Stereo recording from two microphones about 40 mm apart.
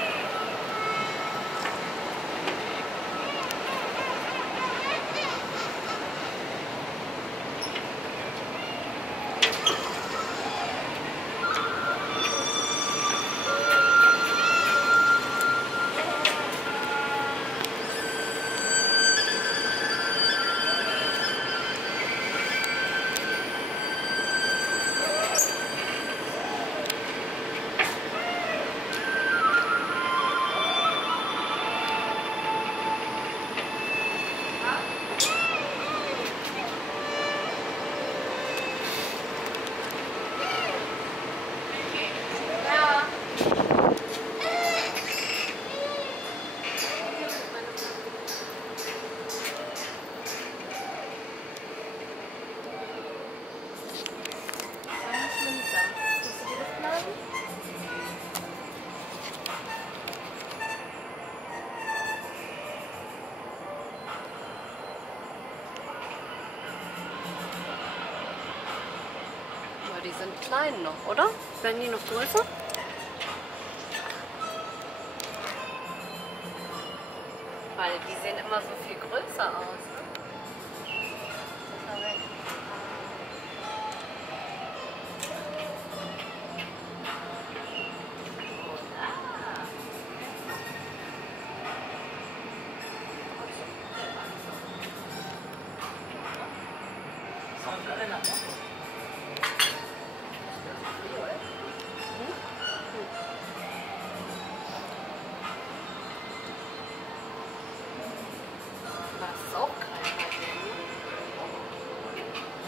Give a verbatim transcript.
Die sind klein noch, oder? Werden die noch größer? Weil die sehen immer so viel größer aus. Ne?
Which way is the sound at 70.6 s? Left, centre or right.
Centre.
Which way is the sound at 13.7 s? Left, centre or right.
Right.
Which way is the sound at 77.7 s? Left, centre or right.
Right.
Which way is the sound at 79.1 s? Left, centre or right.
Right.